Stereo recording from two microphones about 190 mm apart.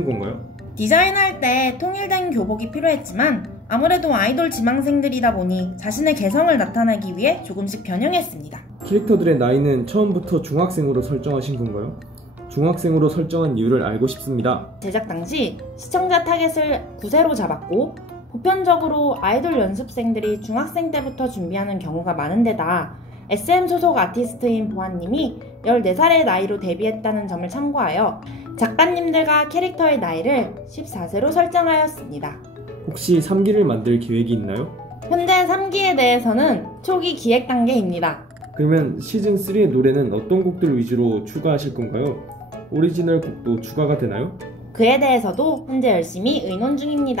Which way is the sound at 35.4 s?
40° left (ahead or behind).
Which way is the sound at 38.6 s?
45° right (ahead or behind).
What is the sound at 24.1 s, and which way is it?
A woman's voice, centre (ahead or behind).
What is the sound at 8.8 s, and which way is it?
Speech, 30° right (ahead or behind).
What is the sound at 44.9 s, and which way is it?
A woman's voice, 40° left (ahead or behind).